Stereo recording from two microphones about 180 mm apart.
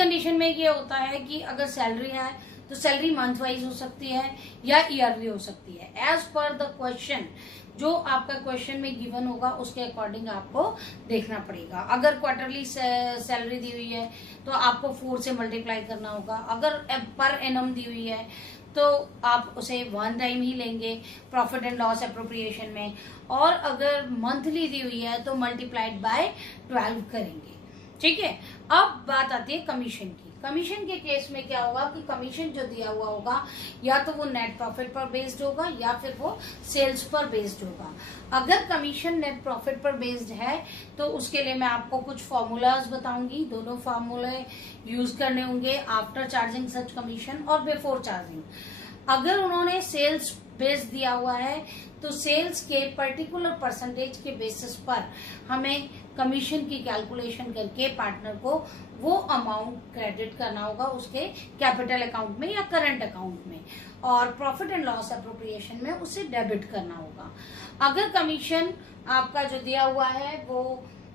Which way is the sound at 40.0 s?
10° right (ahead or behind).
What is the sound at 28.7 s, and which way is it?
A woman's voice, centre (ahead or behind).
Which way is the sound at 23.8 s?
5° left (ahead or behind).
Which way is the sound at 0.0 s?
Centre (ahead or behind).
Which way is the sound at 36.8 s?
20° left (ahead or behind).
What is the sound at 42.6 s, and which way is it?
A woman's voice, 5° left (ahead or behind).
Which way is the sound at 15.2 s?
5° left (ahead or behind).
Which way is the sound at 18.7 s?
Centre (ahead or behind).